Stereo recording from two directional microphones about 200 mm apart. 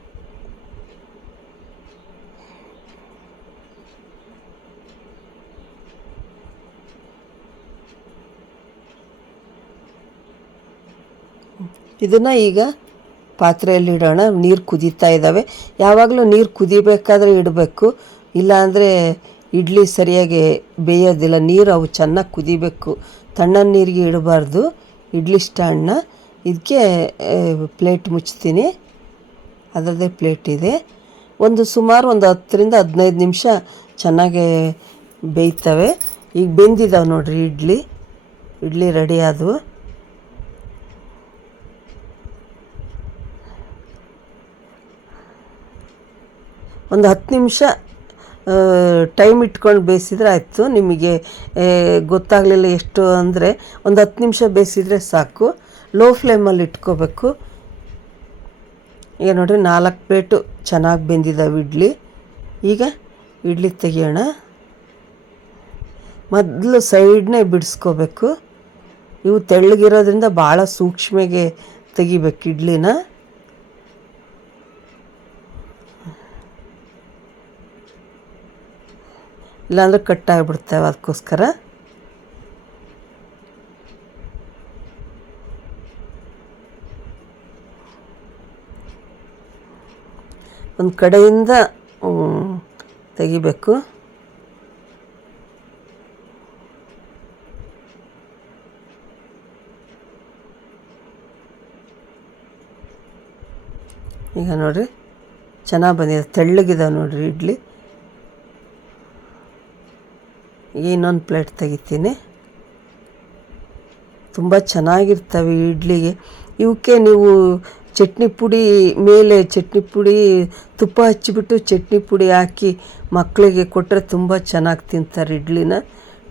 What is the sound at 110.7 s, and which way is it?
Speech, 15° right (ahead or behind).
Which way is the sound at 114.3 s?
15° right (ahead or behind).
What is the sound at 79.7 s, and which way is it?
A man's voice, 15° right (ahead or behind).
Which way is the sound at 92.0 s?
5° right (ahead or behind).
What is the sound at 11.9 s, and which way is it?
A woman's voice, 25° right (ahead or behind).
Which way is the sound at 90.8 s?
10° right (ahead or behind).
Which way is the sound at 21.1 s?
15° right (ahead or behind).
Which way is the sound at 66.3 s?
20° right (ahead or behind).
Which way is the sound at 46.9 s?
10° right (ahead or behind).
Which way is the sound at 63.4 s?
20° right (ahead or behind).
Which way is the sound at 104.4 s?
15° right (ahead or behind).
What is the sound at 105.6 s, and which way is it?
Speech, 15° right (ahead or behind).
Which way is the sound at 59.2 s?
20° right (ahead or behind).